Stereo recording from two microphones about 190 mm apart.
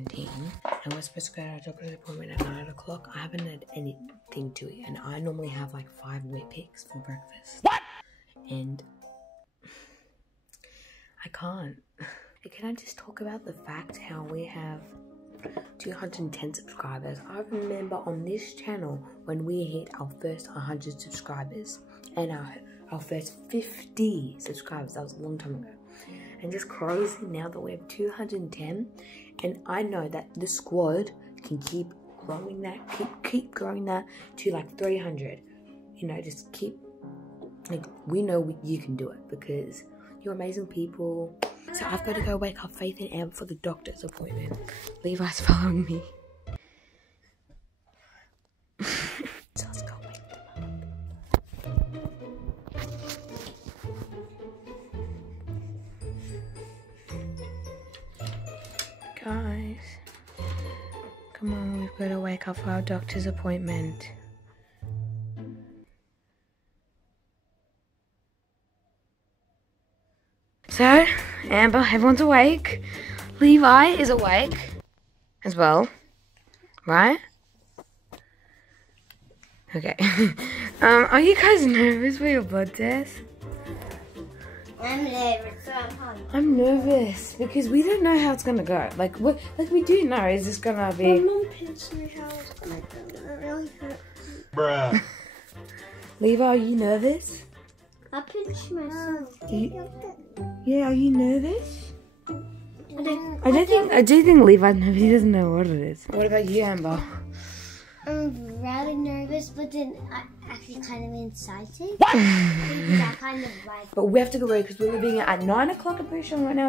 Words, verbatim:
I was supposed to go to a doctor's appointment at nine o'clock. I haven't had anything to eat, and I normally have like five Weet-Bix for breakfast. What? And I can't. Can I just talk about the fact how we have two hundred ten subscribers? I remember on this channel when we hit our first one hundred subscribers and our, our first fifty subscribers. That was a long time ago. And just crazy now that we have two hundred ten, and I know that the squad can keep growing that, keep keep growing that to like three hundred. You know, just keep, like, we know we, you can do it because you're amazing people. So I've got to go wake up Faith and Amber for the doctor's appointment. Levi's following me. So let's go wake them up. Guys, come on, we've got to wake up for our doctor's appointment. So, Amber, everyone's awake. Levi is awake as well, right? Okay. um, are you guys nervous for your blood test? I'm nervous, so I'm hungry. I'm nervous because we don't know how it's gonna go. Like, what? Like we do know, is this gonna be? My mom pinched me how it's gonna go. It really hurts. Bruh. Levi, are you nervous? I pinched myself. You, yeah, are you nervous? I don't, I don't think. I do think Levi's nervous. He doesn't know what it is. What about you, Amber? I'm rather nervous, but then I actually kind of excited. That kind of like. But we have to go away because we're leaving at nine o'clock. I'm pretty sure right now.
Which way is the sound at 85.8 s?
Centre (ahead or behind).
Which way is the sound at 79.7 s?
5° left (ahead or behind).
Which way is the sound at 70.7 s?
5° left (ahead or behind).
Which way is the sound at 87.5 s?
15° left (ahead or behind).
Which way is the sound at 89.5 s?
15° left (ahead or behind).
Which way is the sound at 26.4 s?
5° left (ahead or behind).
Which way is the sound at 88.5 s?
5° left (ahead or behind).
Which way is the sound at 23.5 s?
15° left (ahead or behind).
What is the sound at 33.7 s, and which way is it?
Speech, 10° left (ahead or behind).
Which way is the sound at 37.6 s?
10° left (ahead or behind).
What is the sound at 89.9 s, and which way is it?
A woman's voice, centre (ahead or behind).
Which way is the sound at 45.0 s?
10° right (ahead or behind).